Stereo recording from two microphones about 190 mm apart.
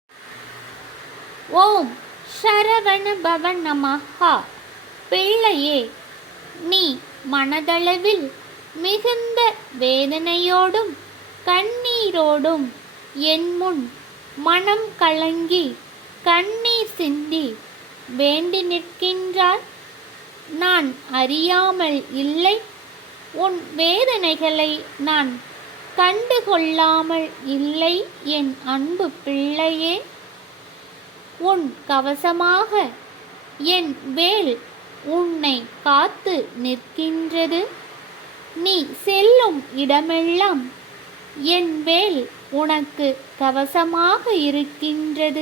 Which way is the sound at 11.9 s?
30° right (ahead or behind).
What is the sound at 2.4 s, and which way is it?
A child's voice, 25° right (ahead or behind).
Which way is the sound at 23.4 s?
30° right (ahead or behind).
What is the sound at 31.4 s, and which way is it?
A woman's voice, 30° right (ahead or behind).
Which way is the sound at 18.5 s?
30° right (ahead or behind).